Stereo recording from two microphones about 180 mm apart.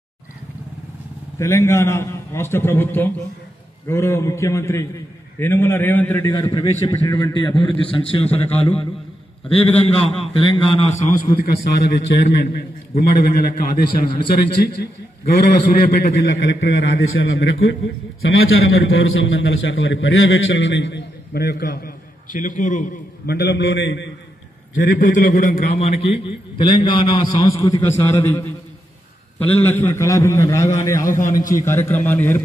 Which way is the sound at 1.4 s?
15° left (ahead or behind).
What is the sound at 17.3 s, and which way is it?
A man's voice, 85° left.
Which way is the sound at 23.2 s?
65° left (ahead or behind).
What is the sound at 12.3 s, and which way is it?
A man's voice, 55° left (ahead or behind).